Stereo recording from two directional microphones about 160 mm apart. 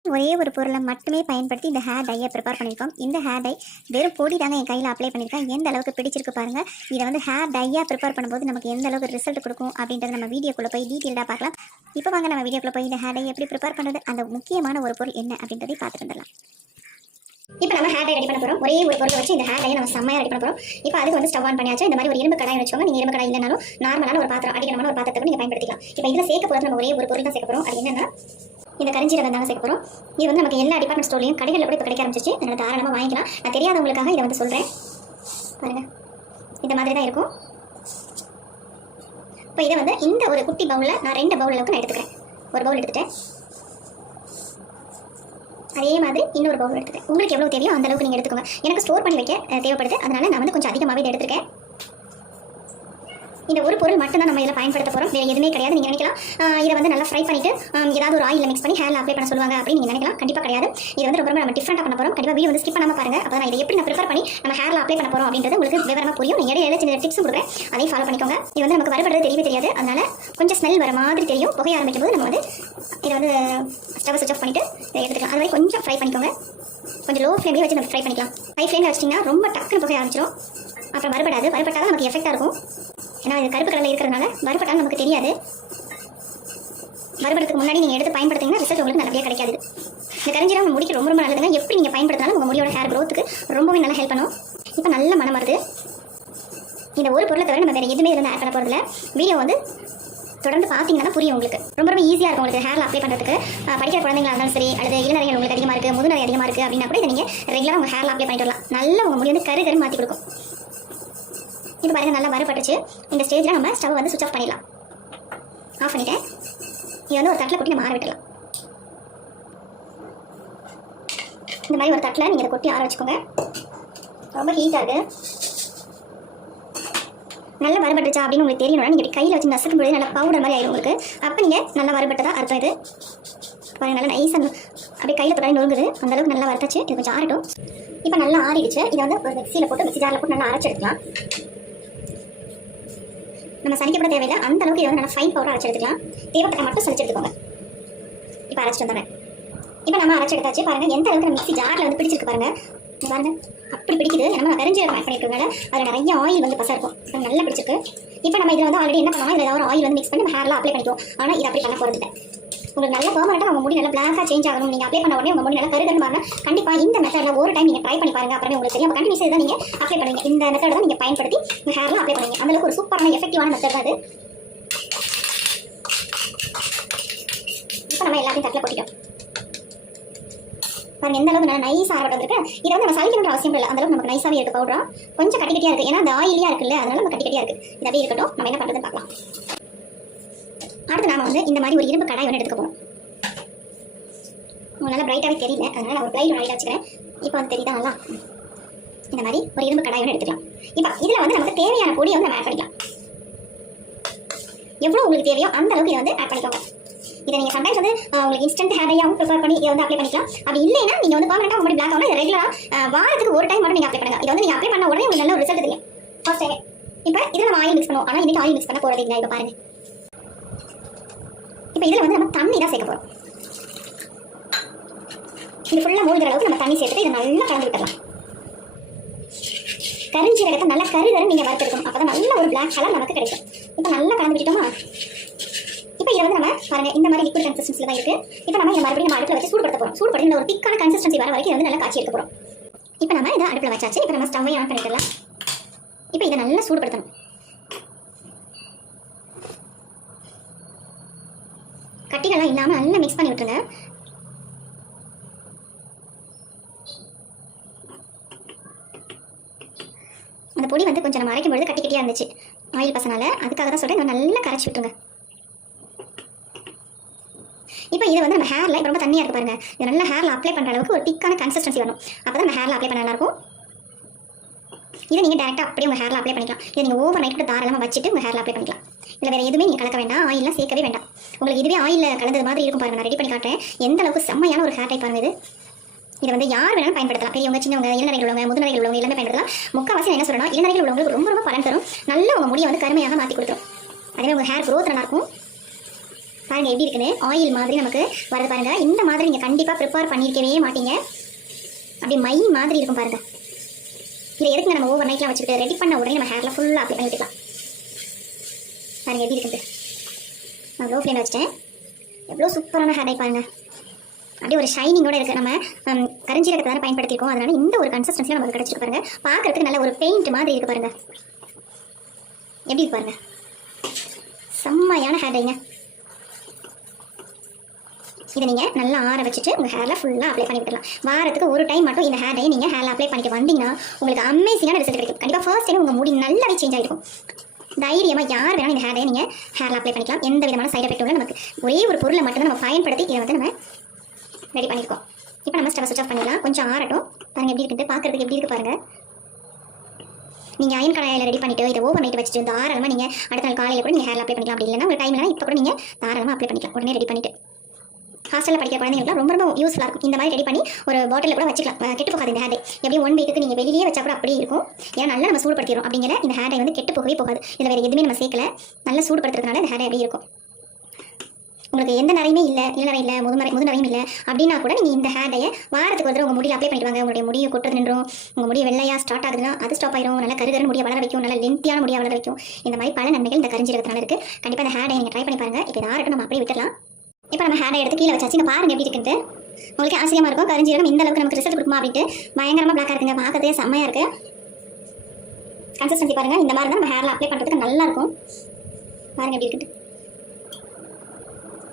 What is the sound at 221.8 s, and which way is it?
Speech, 40° right (ahead or behind).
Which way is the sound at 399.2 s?
35° right (ahead or behind).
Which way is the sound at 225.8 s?
35° right (ahead or behind).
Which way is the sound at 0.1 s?
15° right (ahead or behind).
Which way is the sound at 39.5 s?
45° right (ahead or behind).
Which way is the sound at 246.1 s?
45° right (ahead or behind).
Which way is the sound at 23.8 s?
45° right (ahead or behind).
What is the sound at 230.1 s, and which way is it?
Speech, 35° right (ahead or behind).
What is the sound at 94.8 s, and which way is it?
A woman's voice, 50° right (ahead or behind).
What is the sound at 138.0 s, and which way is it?
A woman's voice, 25° right (ahead or behind).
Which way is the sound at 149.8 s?
30° right (ahead or behind).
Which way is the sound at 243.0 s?
45° right (ahead or behind).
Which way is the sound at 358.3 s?
45° right (ahead or behind).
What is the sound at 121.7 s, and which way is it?
A woman's voice, 40° right (ahead or behind).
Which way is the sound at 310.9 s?
50° right (ahead or behind).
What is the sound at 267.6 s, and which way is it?
A woman's voice, 45° right (ahead or behind).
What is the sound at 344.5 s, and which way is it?
A woman's voice, 45° right (ahead or behind).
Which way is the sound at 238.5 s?
25° right (ahead or behind).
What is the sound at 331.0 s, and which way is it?
A woman's voice, 45° right (ahead or behind).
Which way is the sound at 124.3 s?
25° right (ahead or behind).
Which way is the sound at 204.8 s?
35° right (ahead or behind).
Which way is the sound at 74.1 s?
50° right (ahead or behind).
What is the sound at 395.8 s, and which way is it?
A woman's voice, 35° right (ahead or behind).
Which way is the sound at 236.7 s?
40° right (ahead or behind).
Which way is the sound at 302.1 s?
50° right (ahead or behind).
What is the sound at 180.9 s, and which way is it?
A woman's voice, 30° right (ahead or behind).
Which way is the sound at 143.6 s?
40° right (ahead or behind).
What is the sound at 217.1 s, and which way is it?
Speech, 40° right (ahead or behind).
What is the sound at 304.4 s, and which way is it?
A woman's voice, 50° right (ahead or behind).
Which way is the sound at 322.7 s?
45° right (ahead or behind).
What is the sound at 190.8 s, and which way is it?
A woman's voice, 45° right (ahead or behind).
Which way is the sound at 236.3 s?
35° right (ahead or behind).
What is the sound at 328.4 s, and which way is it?
Speech, 45° right (ahead or behind).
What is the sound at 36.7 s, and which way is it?
A woman's voice, 45° right (ahead or behind).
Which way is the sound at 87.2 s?
50° right (ahead or behind).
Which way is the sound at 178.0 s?
25° right (ahead or behind).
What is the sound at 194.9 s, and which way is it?
A woman's voice, 45° right (ahead or behind).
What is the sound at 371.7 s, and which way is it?
Speech, 45° right (ahead or behind).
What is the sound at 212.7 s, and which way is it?
Speech, 40° right (ahead or behind).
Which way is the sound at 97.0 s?
45° right (ahead or behind).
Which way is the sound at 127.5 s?
40° right (ahead or behind).